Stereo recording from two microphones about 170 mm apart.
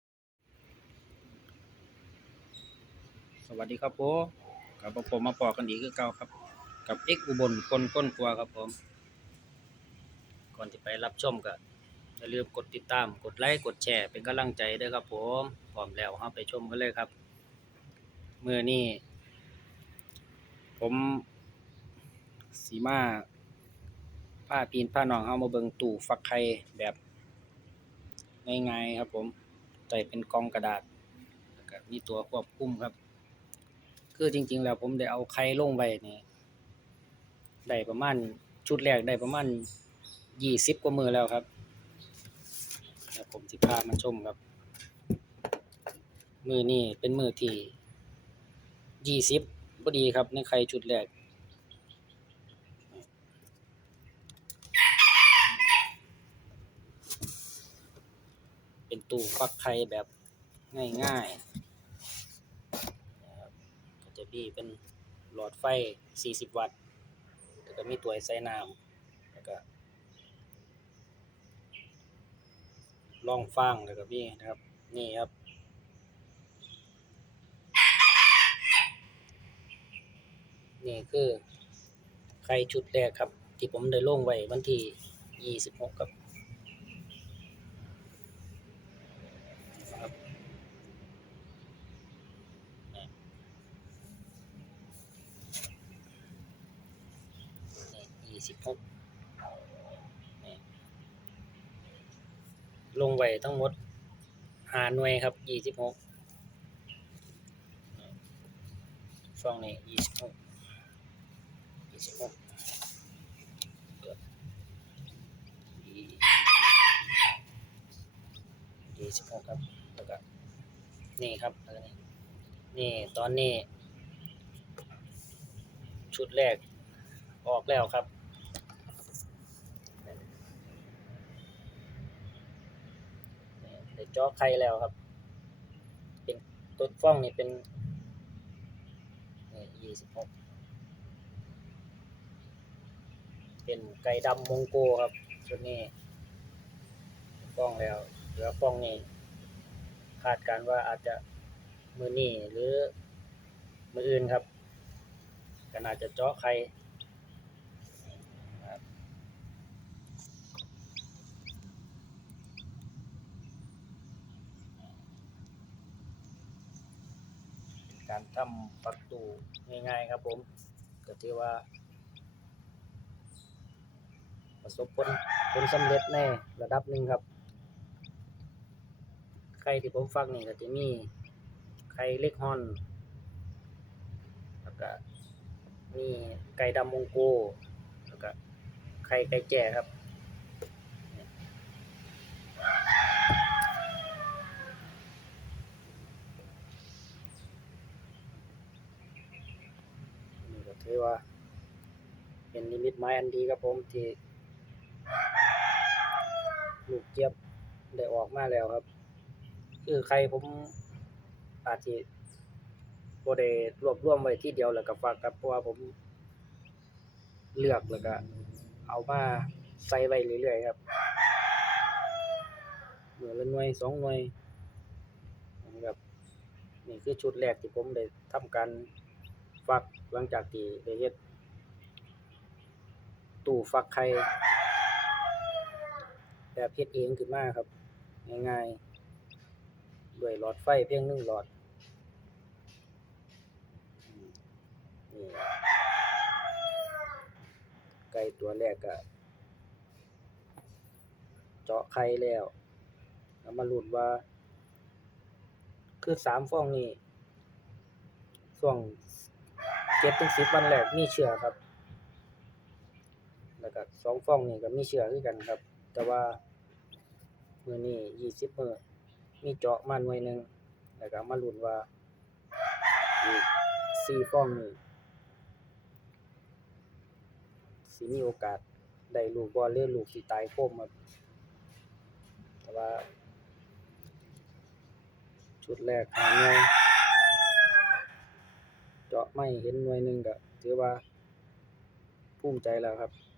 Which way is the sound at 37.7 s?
5° left (ahead or behind).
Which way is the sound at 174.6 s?
10° left (ahead or behind).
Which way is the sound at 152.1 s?
20° right (ahead or behind).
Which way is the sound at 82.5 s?
Centre (ahead or behind).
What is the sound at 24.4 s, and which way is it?
Speech, 5° left (ahead or behind).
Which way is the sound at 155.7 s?
5° right (ahead or behind).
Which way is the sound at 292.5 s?
10° left (ahead or behind).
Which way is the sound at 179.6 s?
15° left (ahead or behind).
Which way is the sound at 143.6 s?
15° right (ahead or behind).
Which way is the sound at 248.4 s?
15° left (ahead or behind).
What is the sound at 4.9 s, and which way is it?
Speech, 20° right (ahead or behind).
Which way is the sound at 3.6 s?
5° left (ahead or behind).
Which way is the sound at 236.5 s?
15° left (ahead or behind).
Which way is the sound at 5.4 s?
Centre (ahead or behind).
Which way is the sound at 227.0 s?
10° left (ahead or behind).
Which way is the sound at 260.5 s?
15° left (ahead or behind).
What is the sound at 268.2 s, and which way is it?
Speech, 10° right (ahead or behind).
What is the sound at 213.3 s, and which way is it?
Speech, 15° left (ahead or behind).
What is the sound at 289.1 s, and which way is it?
Speech, 15° left (ahead or behind).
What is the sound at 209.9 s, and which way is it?
Speech, 10° left (ahead or behind).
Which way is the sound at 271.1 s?
5° left (ahead or behind).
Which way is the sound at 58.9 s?
Centre (ahead or behind).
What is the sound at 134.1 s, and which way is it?
Speech, 10° right (ahead or behind).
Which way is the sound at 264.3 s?
10° left (ahead or behind).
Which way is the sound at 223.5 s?
10° left (ahead or behind).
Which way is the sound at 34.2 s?
5° left (ahead or behind).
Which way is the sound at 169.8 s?
15° left (ahead or behind).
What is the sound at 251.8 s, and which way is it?
Speech, 15° left (ahead or behind).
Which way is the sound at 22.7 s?
10° left (ahead or behind).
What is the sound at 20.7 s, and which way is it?
Speech, 5° left (ahead or behind).